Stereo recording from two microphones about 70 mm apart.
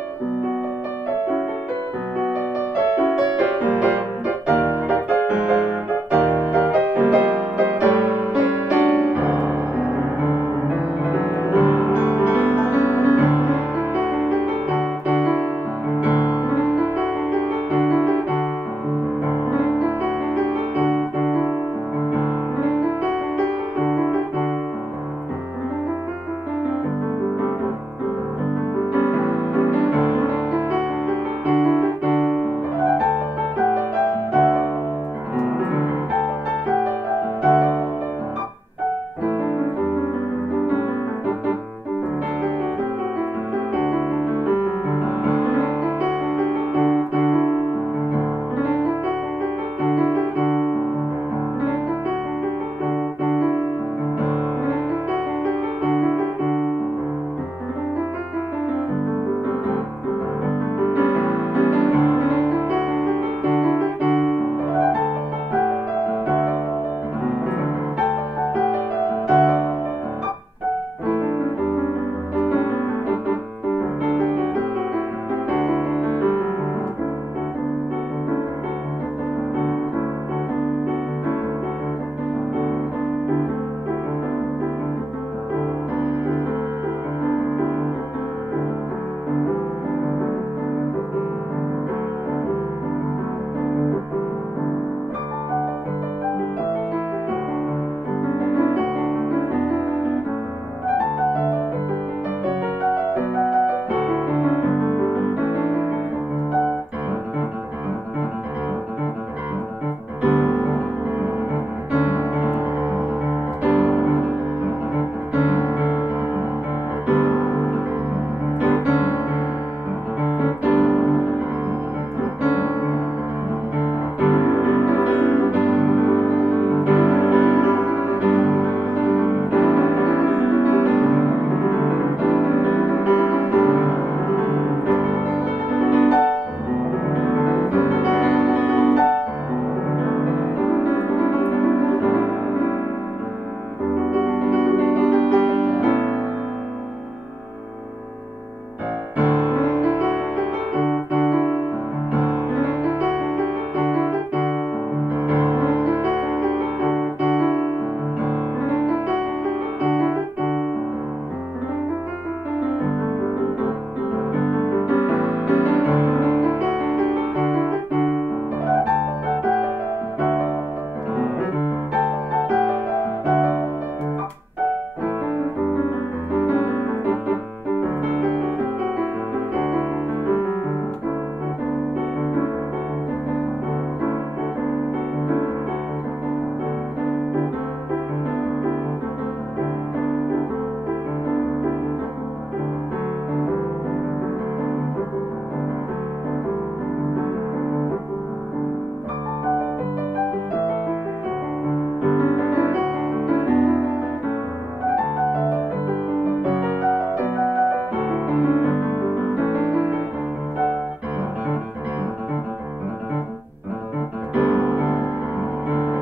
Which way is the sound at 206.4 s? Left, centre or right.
Centre.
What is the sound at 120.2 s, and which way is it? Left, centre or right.
Piano, right.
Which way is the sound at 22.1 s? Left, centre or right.
Right.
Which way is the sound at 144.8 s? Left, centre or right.
Centre.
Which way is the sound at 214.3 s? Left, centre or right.
Right.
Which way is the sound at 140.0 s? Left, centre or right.
Centre.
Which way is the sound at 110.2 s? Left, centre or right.
Right.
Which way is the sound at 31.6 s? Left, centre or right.
Centre.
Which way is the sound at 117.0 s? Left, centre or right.
Right.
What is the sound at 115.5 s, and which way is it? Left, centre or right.
Music, right.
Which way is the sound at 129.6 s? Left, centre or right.
Right.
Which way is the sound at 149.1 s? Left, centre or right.
Right.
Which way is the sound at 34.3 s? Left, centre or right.
Right.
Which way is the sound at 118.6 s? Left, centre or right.
Right.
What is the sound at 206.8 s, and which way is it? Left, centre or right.
Music, right.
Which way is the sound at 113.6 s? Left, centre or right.
Right.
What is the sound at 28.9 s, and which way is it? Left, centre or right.
Music, right.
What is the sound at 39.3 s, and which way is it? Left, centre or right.
Music, right.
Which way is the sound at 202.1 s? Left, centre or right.
Right.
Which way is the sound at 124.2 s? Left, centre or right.
Right.